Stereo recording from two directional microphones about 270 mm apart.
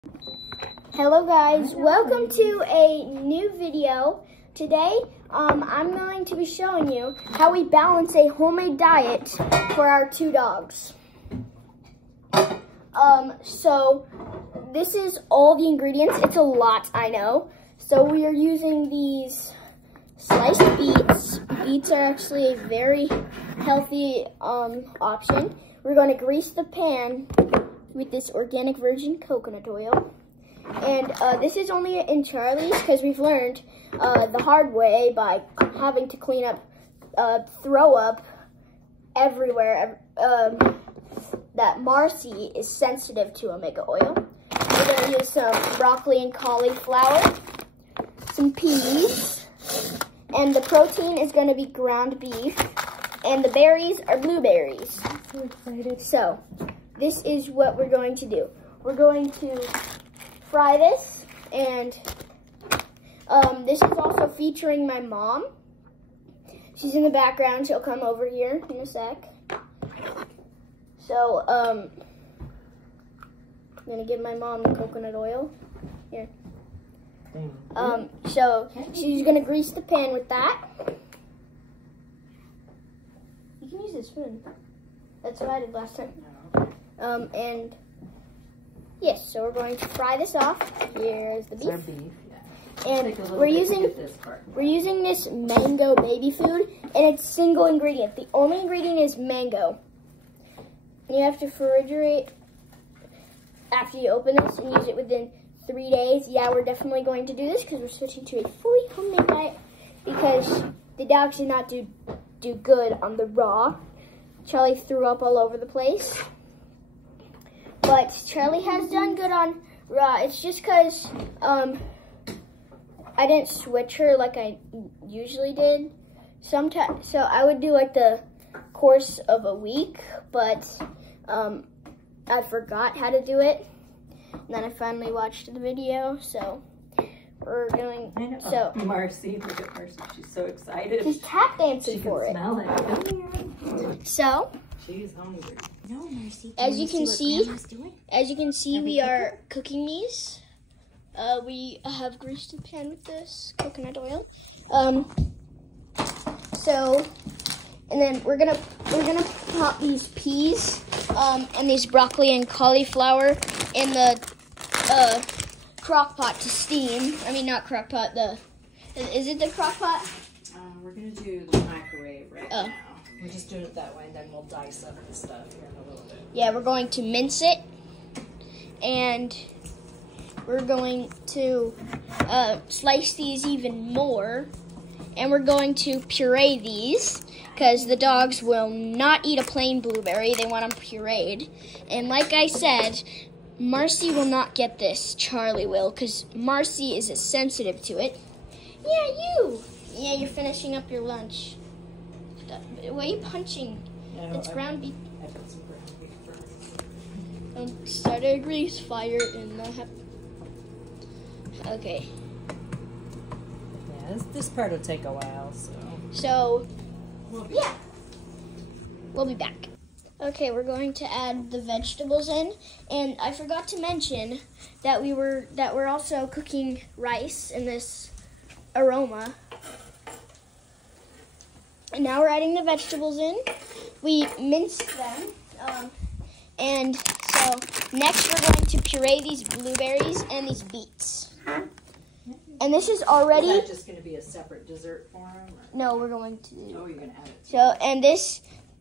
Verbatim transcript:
Hello guys, welcome to a new video. Today, um, I'm going to be showing you how we balance a homemade diet for our two dogs. Um, so, this is all the ingredients. It's a lot, I know. So we are using these sliced beets. Beets are actually a very healthy um, option. We're going to grease the pan with this organic virgin coconut oil. And uh, this is only in Charlie's because we've learned uh, the hard way by having to clean up uh, throw up everywhere um, that Marcy is sensitive to omega oil. We're going to use some broccoli and cauliflower, some peas, and the protein is going to be ground beef, and the berries are blueberries. I'm so excited. So, this is what we're going to do. We're going to fry this, and um, this is also featuring my mom. She's in the background. She'll come over here in a sec. So, um, I'm gonna give my mom the coconut oil. Here. Um, so, she's gonna grease the pan with that. You can use this spoon. That's what I did last time. Um, and yes, so we're going to fry this off. Here's the beef. beef yeah. And we're using we're using this mango baby food, and it's single ingredient. The only ingredient is mango. And you have to refrigerate after you open this and use it within three days. Yeah, we're definitely going to do this because we're switching to a fully homemade diet because the dogs did not do do good on the raw. Charlie threw up all over the place. But Charlie has done good on raw. It's just because um, I didn't switch her like I usually did. Sometimes, so I would do like the course of a week, but um, I forgot how to do it. And then I finally watched the video, so we're going. I know. So Marcy, look at Marcy. She's so excited. She's tap dancing she for can it. Smell it. So. She's hungry. No, Marcy. As you can see, as you can see, we are cooking these. Uh, we have greased the pan with this coconut oil. Um, so, and then we're gonna we're gonna pop these peas um, and these broccoli and cauliflower in the uh, crock pot to steam. I mean, not crock pot. The is it the crock pot? Uh, we're gonna do the microwave right uh, now. We're just doing it that way, and then we'll dice up the stuff here in a little bit. Yeah, we're going to mince it, and we're going to uh, slice these even more, and we're going to puree these, because the dogs will not eat a plain blueberry. They want them pureed. And like I said, Marcy will not get this. Charlie will, because Marcy is sensitive to it. Yeah, you! Yeah, you're finishing up your lunch. Why are you punching? No, it's I, ground beef. I put some ground beef first. Don't start a grease fire in the hap Okay. Yeah, this, this part will take a while, so. So, we'll yeah. Back. We'll be back. Okay, we're going to add the vegetables in, and I forgot to mention that we were that we're also cooking rice in this aroma. And now we're adding the vegetables in. We minced them. Um, and so next we're going to puree these blueberries and these beets. And this is already... Is that just going to be a separate dessert for them? Or? No, we're going to... Oh, you're going to add it. So, and this,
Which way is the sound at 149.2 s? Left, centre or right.
Centre.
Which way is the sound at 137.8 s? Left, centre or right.
Centre.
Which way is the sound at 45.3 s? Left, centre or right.
Centre.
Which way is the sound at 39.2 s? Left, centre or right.
Centre.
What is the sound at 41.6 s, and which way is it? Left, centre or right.
Speech, centre.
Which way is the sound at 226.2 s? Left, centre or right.
Centre.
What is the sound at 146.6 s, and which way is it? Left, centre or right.
A woman's voice, centre.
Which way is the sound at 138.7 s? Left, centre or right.
Centre.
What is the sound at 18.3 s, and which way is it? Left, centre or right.
A child's voice, centre.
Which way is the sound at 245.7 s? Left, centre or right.
Centre.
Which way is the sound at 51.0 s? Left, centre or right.
Centre.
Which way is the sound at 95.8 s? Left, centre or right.
Centre.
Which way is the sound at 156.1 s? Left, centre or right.
Centre.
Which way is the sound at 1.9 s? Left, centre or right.
Centre.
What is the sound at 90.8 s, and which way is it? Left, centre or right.
Dishes, centre.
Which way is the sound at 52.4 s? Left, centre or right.
Centre.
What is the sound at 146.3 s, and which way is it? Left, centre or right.
A child's voice, centre.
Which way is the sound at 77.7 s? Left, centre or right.
Centre.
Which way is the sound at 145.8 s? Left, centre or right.
Centre.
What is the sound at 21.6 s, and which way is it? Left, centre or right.
A child's voice, centre.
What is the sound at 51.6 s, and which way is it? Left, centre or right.
A woman's voice, right.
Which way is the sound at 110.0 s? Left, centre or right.
Centre.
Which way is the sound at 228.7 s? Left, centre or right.
Centre.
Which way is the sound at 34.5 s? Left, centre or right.
Centre.